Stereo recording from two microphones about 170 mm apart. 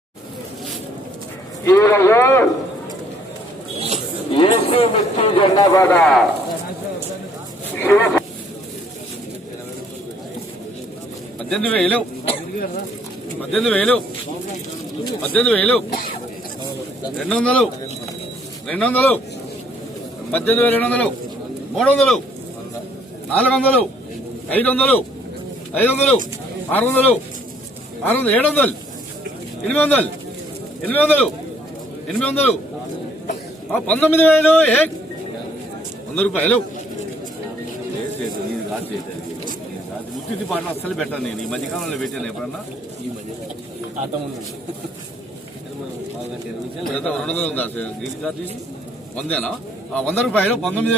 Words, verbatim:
ఈరోజు ఈసీ మిర్చి జెండాబాట శివ పద్దెనిమిది వేలు పద్దెనిమిది వేలు పద్దెనిమిది వేలు రెండు వందలు రెండు వందలు పద్దెనిమిది వేల రెండు వందలు మూడు వందలు నాలుగు వందలు ఐదు వందలు ఐదు వందలు ఆరు వందలు ఆరు వందలు ఏడు వందలు ఎనిమిది వందలు ఎనిమిది వందలు ఎనిమిది వందలు పంతొమ్మిది వేలు వంద రూపాయలు ముత్తి పాటలు అస్సలు పెట్టాను నేను ఈ మధ్యకాలంలో పెట్టాను ఎప్పుడన్నా రెండు వందలు ఉందా వందేనా వంద రూపాయలు పంతొమ్మిది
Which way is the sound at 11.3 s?
5° left (ahead or behind).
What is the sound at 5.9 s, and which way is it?
Speech, 5° left (ahead or behind).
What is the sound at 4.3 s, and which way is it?
A man's voice, 30° left (ahead or behind).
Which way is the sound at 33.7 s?
10° left (ahead or behind).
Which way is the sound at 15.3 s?
10° left (ahead or behind).